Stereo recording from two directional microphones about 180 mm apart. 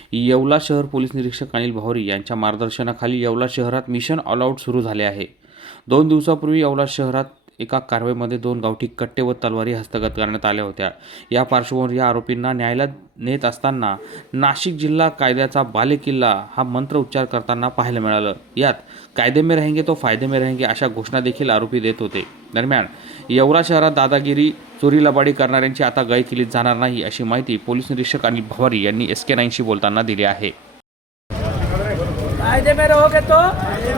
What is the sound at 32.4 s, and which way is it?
Speech, 15° left (ahead or behind).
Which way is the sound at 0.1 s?
30° right (ahead or behind).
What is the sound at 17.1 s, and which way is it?
Speech, 35° right (ahead or behind).